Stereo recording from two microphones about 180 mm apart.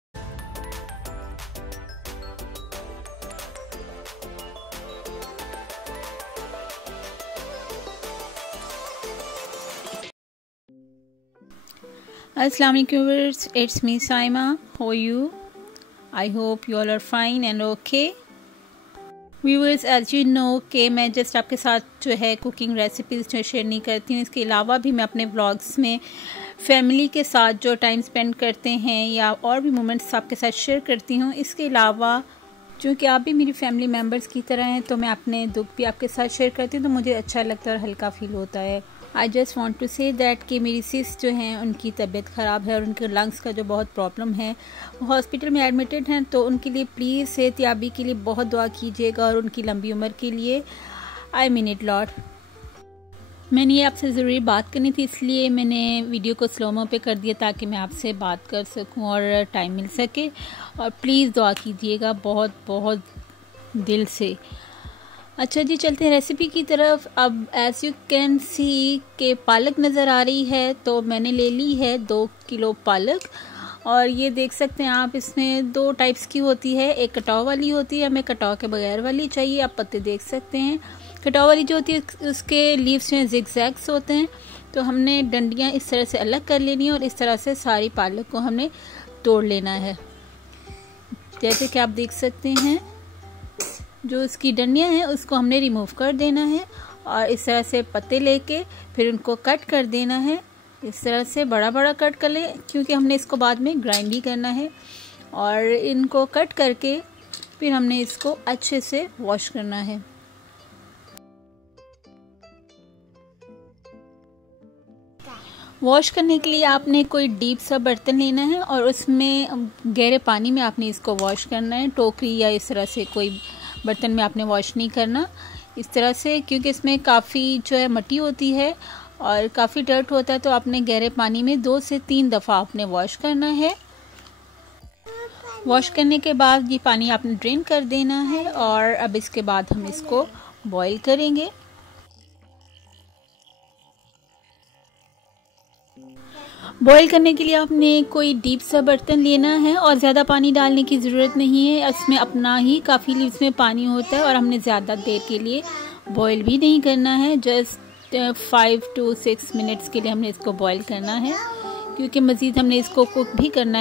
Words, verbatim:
Assalamu alaikum viewers, it's me Saima. How are you? I hope you all are fine and okay. Viewers, as you know कि मैं just आपके साथ जो है cooking recipes जो share नहीं करती हूँ, इसके अलावा भी मैं अपने व्लॉग्स में फैमिली के साथ जो टाइम स्पेंड करते हैं या और भी मोमेंट्स आपके साथ शेयर करती हूँ। इसके अलावा चूँकि आप भी मेरी फैमिली मेम्बर्स की तरह हैं तो मैं अपने दुख भी आपके साथ शेयर करती हूँ, तो मुझे अच्छा लगता है और हल्का फील होता है। I just want to say that कि मेरी सिस जो हैं उनकी तबीयत ख़राब है और उनके लंग्स का जो बहुत प्रॉब्लम है, हॉस्पिटल में एडमिटेड हैं, तो उनके लिए प्लीज़ सेहतयाबी के लिए बहुत दुआ कीजिएगा और उनकी लंबी उम्र के लिए। I mean it lot. मैंने ये आपसे ज़रूरी बात करनी थी, इसलिए मैंने वीडियो को स्लोमो पे कर दिया ताकि मैं आपसे बात कर सकूं और टाइम मिल सके। और प्लीज़ दुआ कीजिएगा बहुत बहुत दिल से। अच्छा जी, चलते हैं रेसिपी की तरफ। अब एज़ यू कैन सी के पालक नज़र आ रही है, तो मैंने ले ली है दो किलो पालक। और ये देख सकते हैं आप, इसमें दो टाइप्स की होती है, एक कटाव वाली होती है, हमें कटाव के बगैर वाली चाहिए। आप पत्ते देख सकते हैं, कटाव वाली जो होती है उसके लीव्स में जिगजैग्स होते हैं, तो हमने डंडियाँ इस तरह से अलग कर लेनी है और इस तरह से सारी पालक को हमने तोड़ लेना है। जैसे कि आप देख सकते हैं, जो उसकी डंडियाँ हैं उसको हमने रिमूव कर देना है और इस तरह से पत्ते लेके फिर उनको कट कर देना है। इस तरह से बड़ा बड़ा कट कर लें, क्योंकि हमने इसको बाद में ग्राइंड भी करना है। और इनको कट करके फिर हमने इसको अच्छे से वॉश करना है। वॉश करने के लिए आपने कोई डीप सा बर्तन लेना है और उसमें गहरे पानी में आपने इसको वॉश करना है। टोकरी या इस तरह से कोई बर्तन में आपने वॉश नहीं करना इस तरह से, क्योंकि इसमें काफ़ी जो है मट्टी होती है और काफ़ी डर्ट होता है, तो आपने गहरे पानी में दो से तीन दफ़ा आपने वॉश करना है। वॉश करने के बाद ये पानी आपने ड्रेन कर देना है और अब इसके बाद हम इसको बॉईल करेंगे। बॉईल करने के लिए आपने कोई डीप सा बर्तन लेना है और ज़्यादा पानी डालने की ज़रूरत नहीं है, इसमें अपना ही काफ़ी लीव्स में पानी होता है और हमने ज़्यादा देर के लिए बॉईल भी नहीं करना है। Just five to six minutes के लिए हमने इसको बॉईल करना है, क्योंकि मज़ीद हमने इसको कुक भी करना है।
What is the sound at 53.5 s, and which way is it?
Speech, 30° left (ahead or behind).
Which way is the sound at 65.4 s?
20° left (ahead or behind).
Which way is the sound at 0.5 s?
Centre (ahead or behind).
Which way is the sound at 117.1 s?
20° left (ahead or behind).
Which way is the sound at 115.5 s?
20° left (ahead or behind).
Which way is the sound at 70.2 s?
20° left (ahead or behind).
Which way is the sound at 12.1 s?
15° left (ahead or behind).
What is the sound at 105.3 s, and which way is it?
Speech, 15° left (ahead or behind).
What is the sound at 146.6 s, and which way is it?
A woman's voice, 40° left (ahead or behind).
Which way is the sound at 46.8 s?
20° left (ahead or behind).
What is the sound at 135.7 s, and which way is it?
A woman's voice, 20° left (ahead or behind).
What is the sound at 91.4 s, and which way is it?
Speech, 20° left (ahead or behind).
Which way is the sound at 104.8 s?
5° left (ahead or behind).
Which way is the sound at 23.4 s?
15° left (ahead or behind).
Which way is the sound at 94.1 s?
15° left (ahead or behind).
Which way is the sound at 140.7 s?
20° left (ahead or behind).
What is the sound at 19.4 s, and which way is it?
Speech, 15° left (ahead or behind).